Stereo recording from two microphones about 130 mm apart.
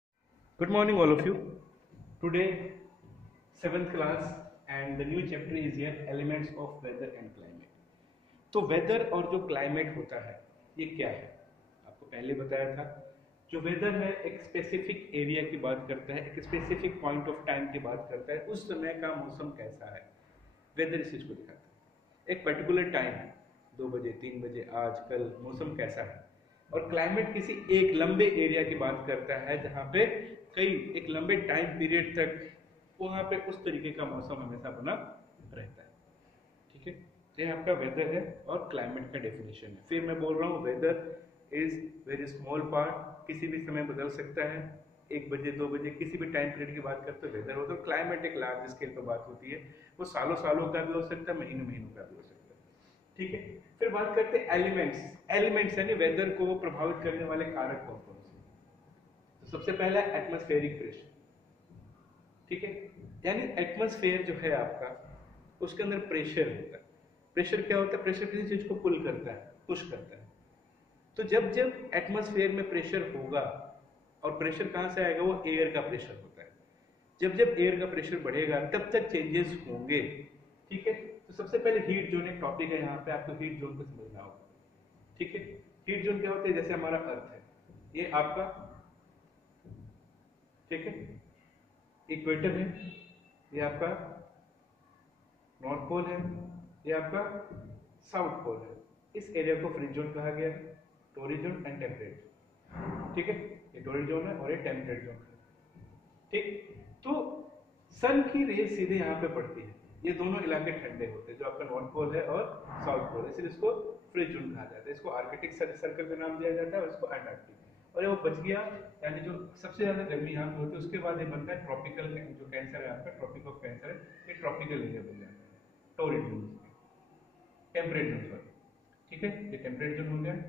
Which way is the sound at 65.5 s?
30° right (ahead or behind).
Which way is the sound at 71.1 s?
25° right (ahead or behind).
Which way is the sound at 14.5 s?
45° right (ahead or behind).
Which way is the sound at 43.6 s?
20° right (ahead or behind).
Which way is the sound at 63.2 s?
30° right (ahead or behind).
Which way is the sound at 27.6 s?
35° right (ahead or behind).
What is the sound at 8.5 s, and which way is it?
A man's voice, 40° right (ahead or behind).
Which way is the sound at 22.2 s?
30° right (ahead or behind).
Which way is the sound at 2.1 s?
90° right.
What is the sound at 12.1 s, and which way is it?
A man's voice, 40° right (ahead or behind).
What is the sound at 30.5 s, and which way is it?
A man's voice, 40° right (ahead or behind).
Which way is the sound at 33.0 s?
45° right (ahead or behind).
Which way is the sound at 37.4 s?
45° right (ahead or behind).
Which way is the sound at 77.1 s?
30° right (ahead or behind).